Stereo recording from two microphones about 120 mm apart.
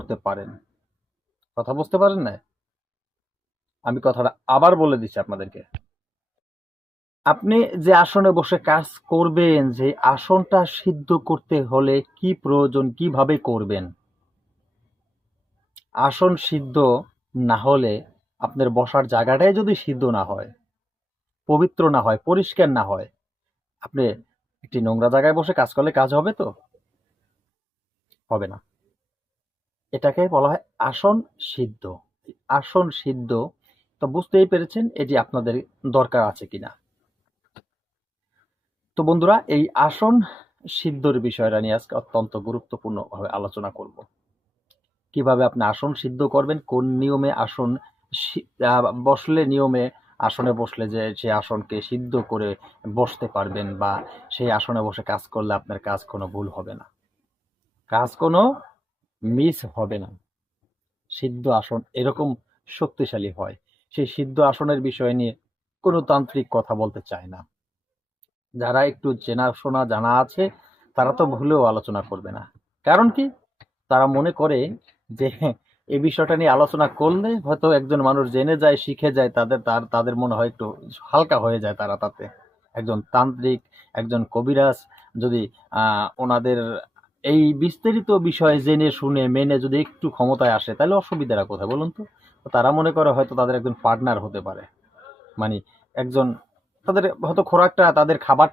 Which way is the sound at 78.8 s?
15° right (ahead or behind).